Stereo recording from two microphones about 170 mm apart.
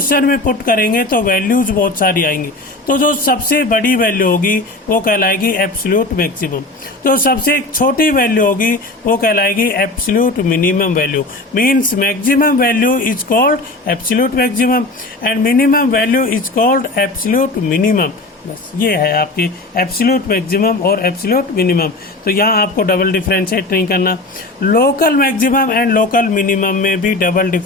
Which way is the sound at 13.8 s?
55° left (ahead or behind).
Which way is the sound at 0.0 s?
55° left (ahead or behind).